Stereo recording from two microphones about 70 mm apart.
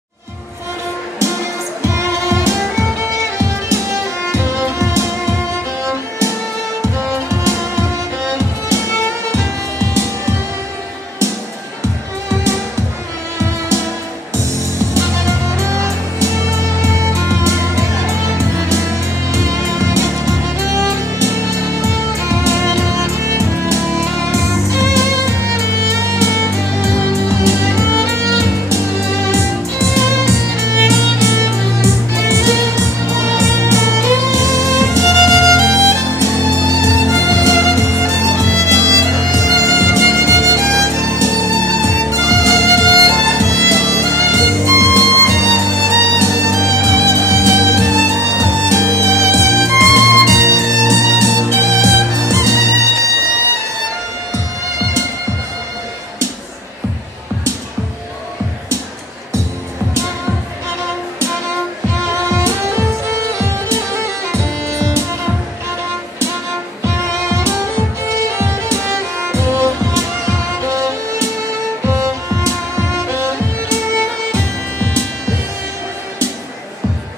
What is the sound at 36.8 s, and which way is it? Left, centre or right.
Music, right.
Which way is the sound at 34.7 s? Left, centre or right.
Right.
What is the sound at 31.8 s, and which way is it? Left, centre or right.
Music, right.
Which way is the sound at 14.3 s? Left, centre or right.
Right.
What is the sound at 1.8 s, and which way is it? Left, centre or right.
Music, right.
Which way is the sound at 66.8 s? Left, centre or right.
Right.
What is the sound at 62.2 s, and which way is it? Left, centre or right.
Music, right.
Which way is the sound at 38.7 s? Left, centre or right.
Right.